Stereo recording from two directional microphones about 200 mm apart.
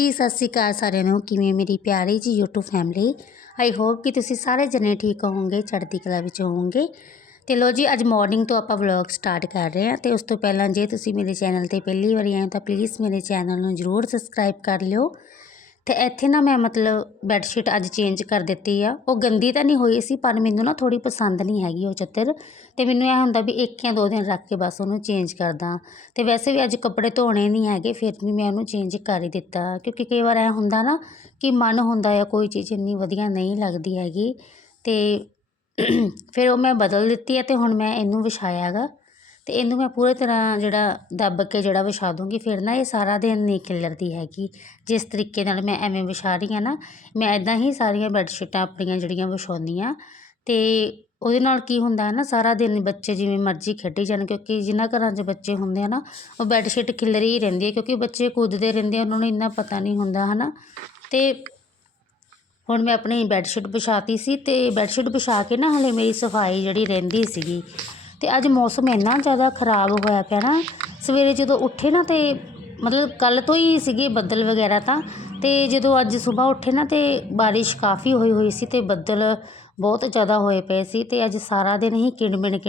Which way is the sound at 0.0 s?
45° left (ahead or behind).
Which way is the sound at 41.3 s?
35° left (ahead or behind).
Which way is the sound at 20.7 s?
35° left (ahead or behind).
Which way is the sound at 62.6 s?
35° left (ahead or behind).